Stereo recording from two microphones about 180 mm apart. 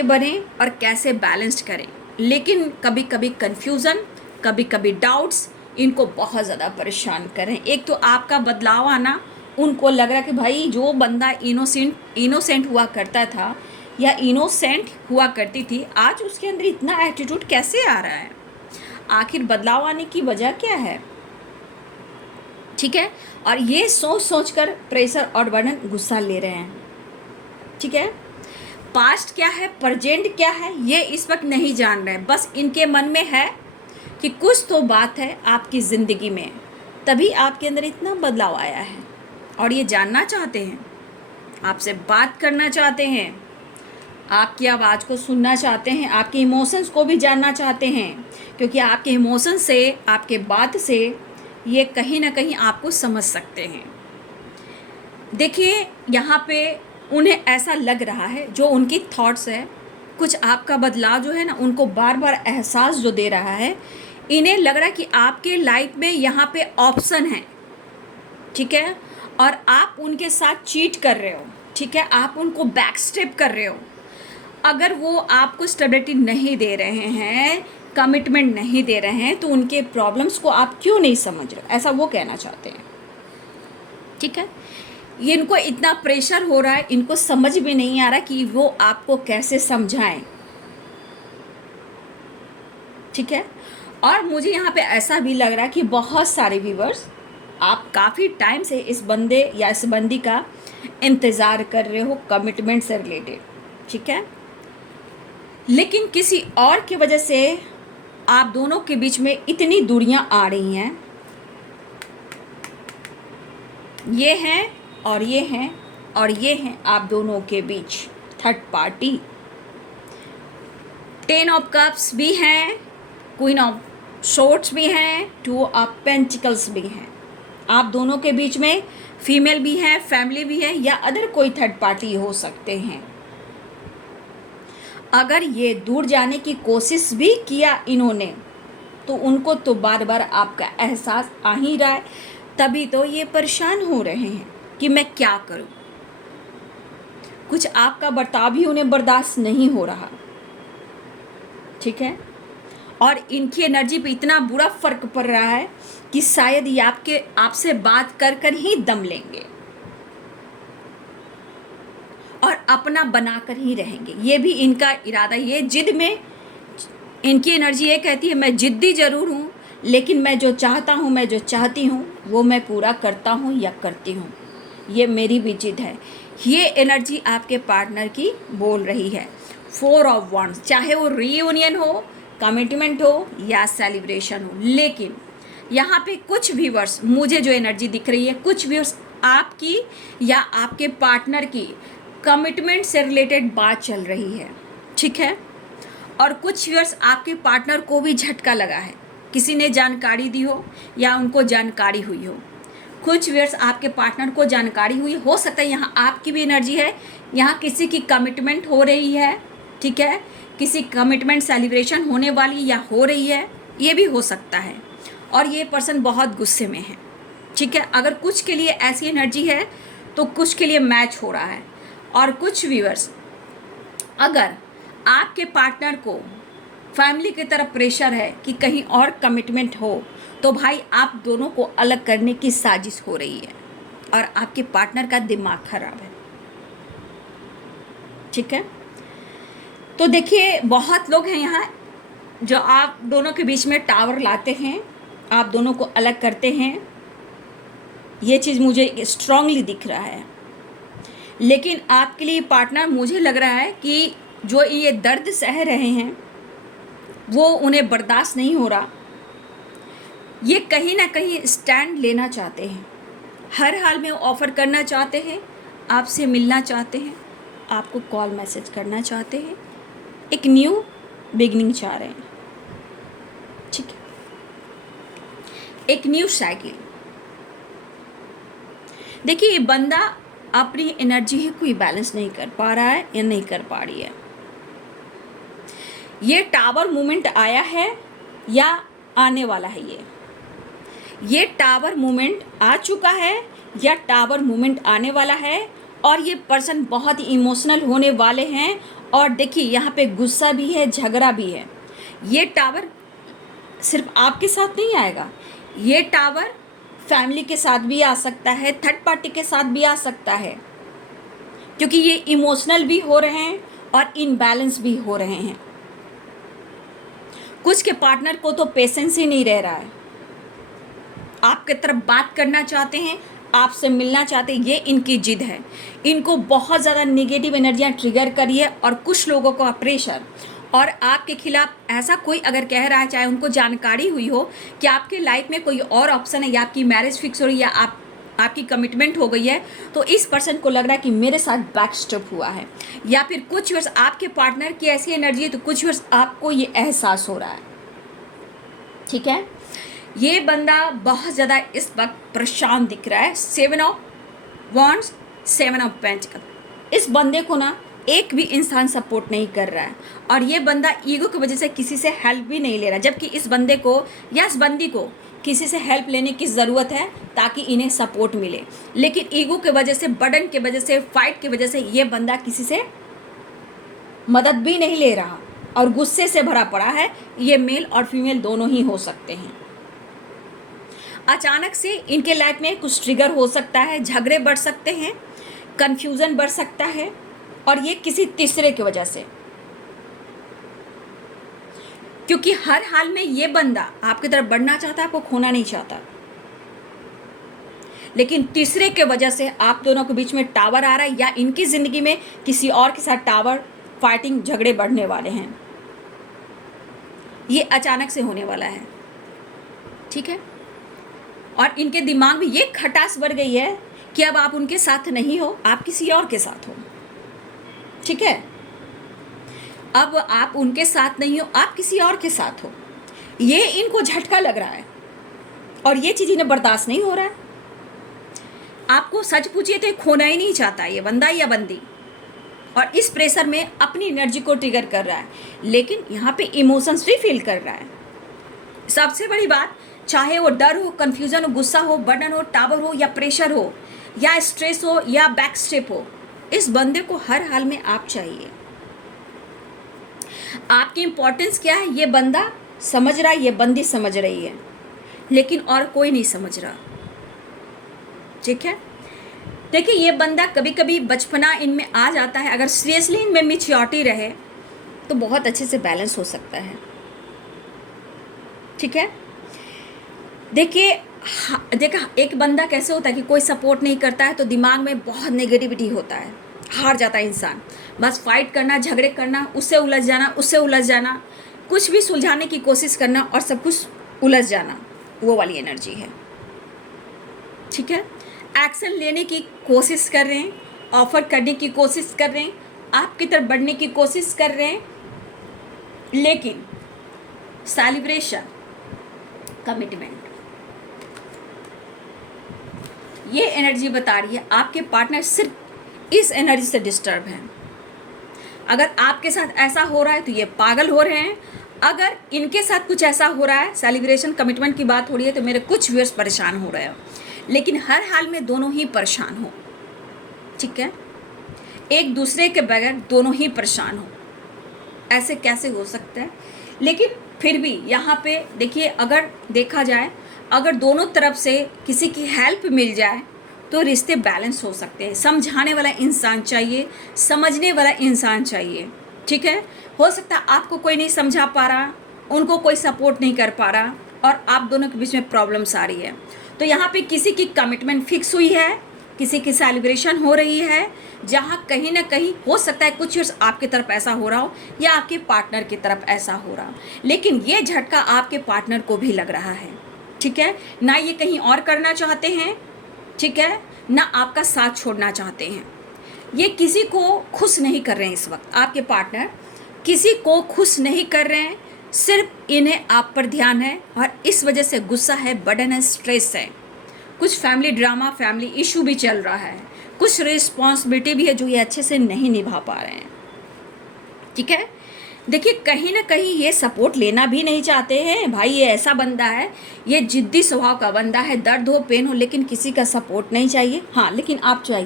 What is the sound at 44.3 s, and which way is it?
A woman's voice, 55° left (ahead or behind).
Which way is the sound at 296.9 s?
35° left (ahead or behind).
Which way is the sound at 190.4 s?
55° left (ahead or behind).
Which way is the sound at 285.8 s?
50° left (ahead or behind).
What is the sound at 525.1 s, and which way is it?
A woman's voice, 65° left (ahead or behind).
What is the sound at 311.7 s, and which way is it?
Speech, 45° left (ahead or behind).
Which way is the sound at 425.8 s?
40° left (ahead or behind).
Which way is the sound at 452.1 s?
50° left (ahead or behind).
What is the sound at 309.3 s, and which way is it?
A woman's voice, 30° left (ahead or behind).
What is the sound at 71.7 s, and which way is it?
A woman's voice, 40° left (ahead or behind).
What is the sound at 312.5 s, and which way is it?
A woman's voice, 30° left (ahead or behind).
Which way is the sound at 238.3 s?
40° left (ahead or behind).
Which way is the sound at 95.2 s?
40° left (ahead or behind).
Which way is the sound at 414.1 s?
55° left (ahead or behind).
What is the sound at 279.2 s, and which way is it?
A woman's voice, 50° left (ahead or behind).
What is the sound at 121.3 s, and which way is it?
A woman's voice, 60° left (ahead or behind).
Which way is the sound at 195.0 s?
60° left (ahead or behind).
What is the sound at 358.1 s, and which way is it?
A woman's voice, 55° left (ahead or behind).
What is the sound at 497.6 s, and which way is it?
A woman's voice, 70° left (ahead or behind).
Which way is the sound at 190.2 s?
55° left (ahead or behind).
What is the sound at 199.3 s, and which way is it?
A woman's voice, 60° left (ahead or behind).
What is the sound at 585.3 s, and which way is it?
A woman's voice, 55° left (ahead or behind).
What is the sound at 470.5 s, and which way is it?
A woman's voice, 50° left (ahead or behind).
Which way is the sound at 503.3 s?
65° left (ahead or behind).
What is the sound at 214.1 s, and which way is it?
A woman's voice, 60° left (ahead or behind).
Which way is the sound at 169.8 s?
40° left (ahead or behind).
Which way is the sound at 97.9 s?
60° left (ahead or behind).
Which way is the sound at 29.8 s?
35° left (ahead or behind).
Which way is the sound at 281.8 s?
40° left (ahead or behind).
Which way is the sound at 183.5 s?
55° left (ahead or behind).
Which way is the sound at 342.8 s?
50° left (ahead or behind).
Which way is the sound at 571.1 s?
50° left (ahead or behind).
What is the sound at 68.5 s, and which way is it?
A woman's voice, 45° left (ahead or behind).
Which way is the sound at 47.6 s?
40° left (ahead or behind).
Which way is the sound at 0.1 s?
45° left (ahead or behind).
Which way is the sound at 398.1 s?
55° left (ahead or behind).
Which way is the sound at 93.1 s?
40° left (ahead or behind).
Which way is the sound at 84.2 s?
55° left (ahead or behind).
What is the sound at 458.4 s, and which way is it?
A woman's voice, 60° left (ahead or behind).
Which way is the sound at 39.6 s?
50° left (ahead or behind).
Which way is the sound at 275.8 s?
60° left (ahead or behind).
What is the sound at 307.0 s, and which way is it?
Speech, 35° left (ahead or behind).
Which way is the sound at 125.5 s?
35° left (ahead or behind).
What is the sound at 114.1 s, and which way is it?
A woman's voice, 45° left (ahead or behind).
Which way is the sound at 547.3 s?
65° left (ahead or behind).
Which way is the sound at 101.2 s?
40° left (ahead or behind).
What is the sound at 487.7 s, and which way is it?
A woman's voice, 60° left (ahead or behind).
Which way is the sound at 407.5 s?
45° left (ahead or behind).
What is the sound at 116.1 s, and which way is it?
A woman's voice, 50° left (ahead or behind).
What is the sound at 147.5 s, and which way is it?
A woman's voice, 55° left (ahead or behind).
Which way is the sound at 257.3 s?
55° left (ahead or behind).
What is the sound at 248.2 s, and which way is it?
Speech, 40° left (ahead or behind).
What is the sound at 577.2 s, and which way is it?
A woman's voice, 60° left (ahead or behind).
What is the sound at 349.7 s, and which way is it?
A woman's voice, 50° left (ahead or behind).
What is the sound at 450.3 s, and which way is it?
A woman's voice, 50° left (ahead or behind).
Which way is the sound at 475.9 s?
50° left (ahead or behind).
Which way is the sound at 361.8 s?
40° left (ahead or behind).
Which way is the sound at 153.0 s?
55° left (ahead or behind).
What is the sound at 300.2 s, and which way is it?
A woman's voice, 30° left (ahead or behind).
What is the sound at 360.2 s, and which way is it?
A woman's voice, 60° left (ahead or behind).